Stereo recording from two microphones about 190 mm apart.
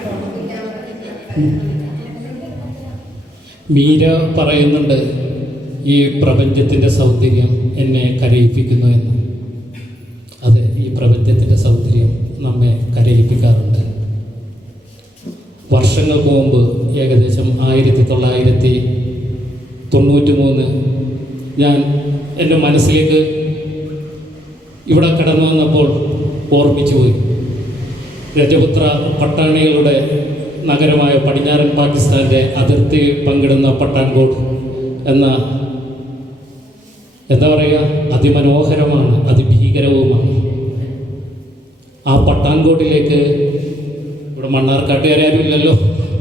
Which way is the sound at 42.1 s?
60° right (ahead or behind).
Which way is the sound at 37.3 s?
60° right (ahead or behind).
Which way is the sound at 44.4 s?
60° right (ahead or behind).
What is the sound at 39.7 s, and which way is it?
A man's voice, 60° right (ahead or behind).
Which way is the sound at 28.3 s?
60° right (ahead or behind).